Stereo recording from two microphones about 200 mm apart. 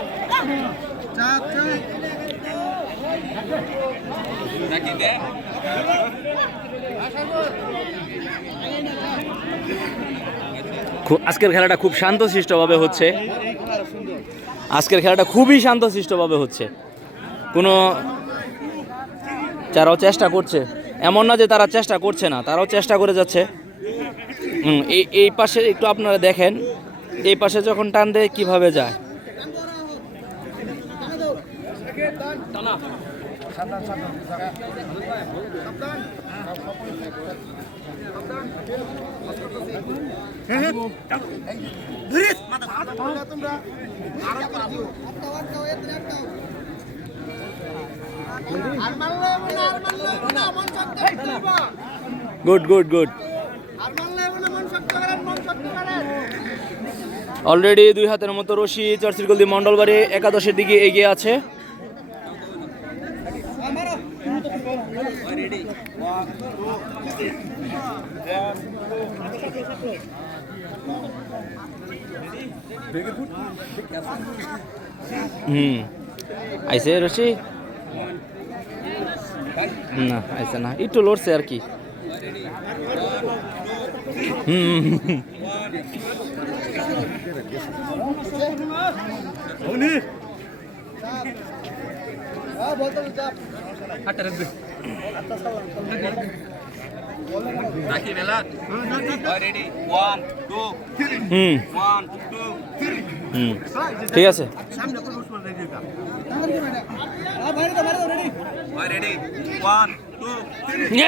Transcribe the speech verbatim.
আজকের খেলাটা খুব শান্তশিষ্টভাবে হচ্ছে আজকের খেলাটা খুবই শান্তশিষ্টভাবে হচ্ছে কোনো যারাও চেষ্টা করছে এমন না যে তারা চেষ্টা করছে না, তারাও চেষ্টা করে যাচ্ছে। এই এই পাশে একটু আপনারা দেখেন, এই পাশে যখন টান দেয় কীভাবে যায়। গুড গুড গুড অলরেডি দুই হাতের মতো রশি চরচিরগলদি মন্ডলবাড়ি একাদশের দিকে এগিয়ে আছে। হুম আইসে রশি না আইসে না, একটু লড়ছে আর কি। হুম ঠিক আছে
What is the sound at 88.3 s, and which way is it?
Chatter, 25° left (ahead or behind).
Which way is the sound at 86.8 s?
55° right (ahead or behind).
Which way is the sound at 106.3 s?
30° left (ahead or behind).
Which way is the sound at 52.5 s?
10° left (ahead or behind).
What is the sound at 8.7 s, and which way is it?
Speech, 45° left (ahead or behind).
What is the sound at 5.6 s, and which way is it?
Speech, 35° right (ahead or behind).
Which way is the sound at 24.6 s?
Centre (ahead or behind).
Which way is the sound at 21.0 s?
5° left (ahead or behind).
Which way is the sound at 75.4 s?
Centre (ahead or behind).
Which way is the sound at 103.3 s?
5° left (ahead or behind).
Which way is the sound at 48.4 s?
25° left (ahead or behind).